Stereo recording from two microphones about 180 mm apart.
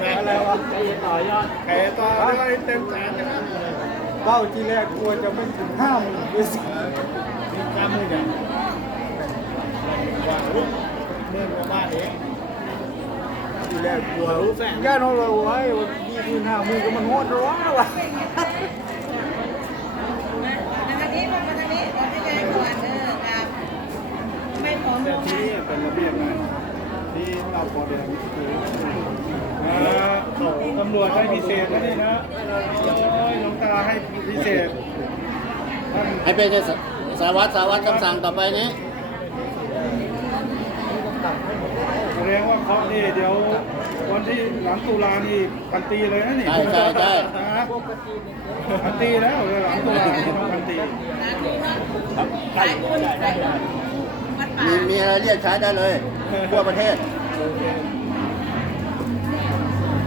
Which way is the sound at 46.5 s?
30° right (ahead or behind).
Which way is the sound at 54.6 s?
20° right (ahead or behind).